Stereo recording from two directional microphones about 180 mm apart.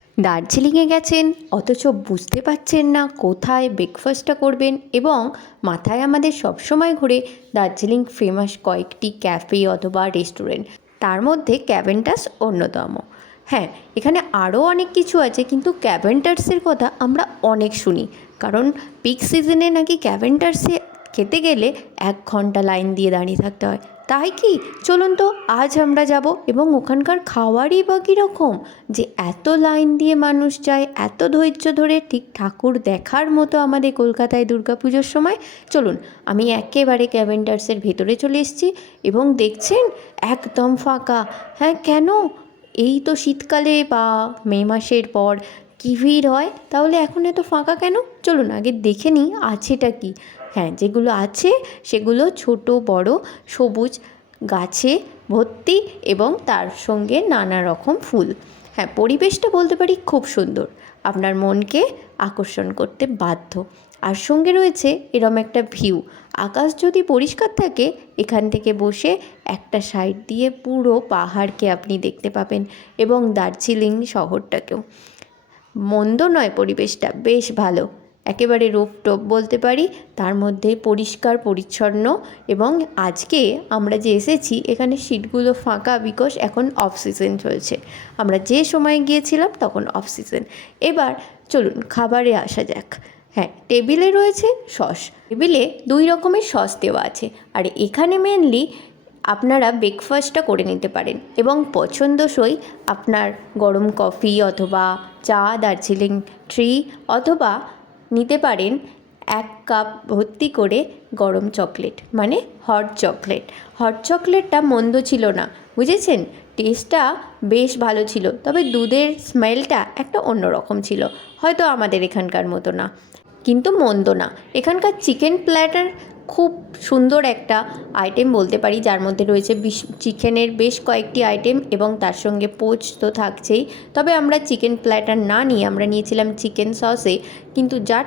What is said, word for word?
দার্জিলিংয়ে গেছেন অথচ বুঝতে পারছেন না কোথায় ব্রেকফাস্টটা করবেন, এবং মাথায় আমাদের সবসময় ঘুরে দার্জিলিং ফেমাস কয়েকটি ক্যাফে অথবা রেস্টুরেন্ট, তার মধ্যে ক্যাভেন্টাস অন্যতম। হ্যাঁ, এখানে আরও অনেক কিছু আছে, কিন্তু ক্যাভেন্টাসের কথা আমরা অনেক শুনি, কারণ পিক সিজনে নাকি ক্যাভেন্টাসে খেতে গেলে এক ঘন্টা লাইন দিয়ে দাঁড়িয়ে থাকতে হয়। তাই কি, চলুন তো আজ আমরা যাব, এবং ওখানকার খাওয়ারই বা কীরকম যে এত লাইন দিয়ে মানুষ যায়, এত ধৈর্য ধরে, ঠিক ঠাকুর দেখার মতো আমাদের কলকাতায় দুর্গাপুজোর সময়। চলুন, আমি একেবারে ক্যাভেন্টাসের ভেতরে চলে এসেছি, এবং দেখছেন একদম ফাঁকা। হ্যাঁ, কেন? এই তো শীতকালে বা মে মাসের পর কী ভিড় হয়, তাহলে এখন এত ফাঁকা কেন? চলুন আগে দেখে নিই আছেটা কি। হ্যাঁ, যেগুলো আছে সেগুলো ছোট বড় সবুজ গাছে ভর্তি, এবং তার সঙ্গে নানা রকম ফুল। হ্যাঁ, পরিবেশটা বলতে পারি খুব সুন্দর, আপনার মনকে আকর্ষণ করতে বাধ্য। আর সঙ্গে রয়েছে এরম একটা ভিউ, আকাশ যদি পরিষ্কার থাকে এখান থেকে বসে একটা সাইড দিয়ে পুরো পাহাড়কে আপনি দেখতে পাবেন, এবং দার্জিলিং শহরটাকেও। মন্দ নয় পরিবেশটা, বেশ ভালো, একেবারে রুফটপ বলতে পারি, তার মধ্যে পরিষ্কার পরিচ্ছন্ন। এবং আজকে আমরা যে এসেছি এখানে সিটগুলো ফাঁকা, বিকজ এখন অফ সিজন চলছে। আমরা যে সময় গিয়েছিলাম তখন অফ সিজন। এবার চলুন খাবারে আসা যাক। হ্যাঁ, টেবিলে রয়েছে সস, টেবিলে দুই রকমের সস দেওয়া আছে, আর এখানে মেনলি আপনারা ব্রেকফাস্টটা করে নিতে পারেন, এবং পছন্দসই আপনার গরম কফি অথবা চা, দার্জিলিং ট্রি, অথবা নিতে পারেন এক কাপ ভর্তি করে গরম চকলেট, মানে হট চকলেট। হট চকলেটটা মন্দ ছিল না, বুঝেছেন? টেস্টটা বেশ ভালো ছিল, তবে দুধের স্মেলটা একটা অন্যরকম ছিল, হয়তো আমাদের এখানকার মতো না, কিন্তু মন্দ না। এখানকার চিকেন প্ল্যাটার খুব সুন্দর একটা আইটেম বলতে পারি, যার মধ্যে রয়েছে চিকেনের বেশ কয়েকটি আইটেম, এবং তার সঙ্গে পোচ তো থাকছেই। তবে আমরা চিকেন প্ল্যাটার না নিয়ে আমরা নিয়েছিলাম চিকেন সসে, কিন্তু যার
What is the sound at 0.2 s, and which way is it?
A woman's voice, 50° left (ahead or behind).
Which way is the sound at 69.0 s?
45° left (ahead or behind).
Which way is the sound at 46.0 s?
40° left (ahead or behind).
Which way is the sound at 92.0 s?
40° left (ahead or behind).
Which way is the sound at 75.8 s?
30° left (ahead or behind).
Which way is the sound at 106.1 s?
35° left (ahead or behind).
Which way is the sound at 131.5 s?
25° left (ahead or behind).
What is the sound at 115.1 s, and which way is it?
A woman's voice, 30° left (ahead or behind).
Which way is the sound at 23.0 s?
45° left (ahead or behind).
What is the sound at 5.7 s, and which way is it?
A woman's voice, 45° left (ahead or behind).